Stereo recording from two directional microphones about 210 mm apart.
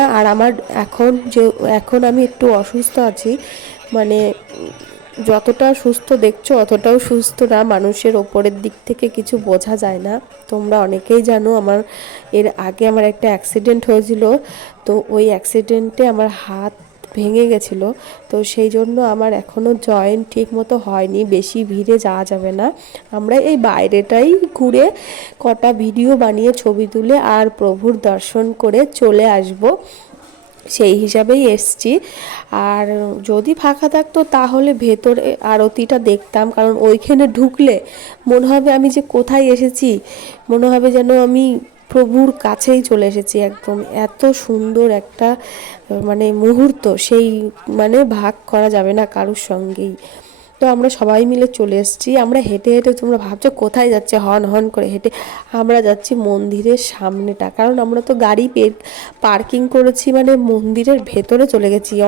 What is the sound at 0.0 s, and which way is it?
Speech, 45° right (ahead or behind).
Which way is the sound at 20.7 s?
50° right (ahead or behind).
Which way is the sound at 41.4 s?
45° right (ahead or behind).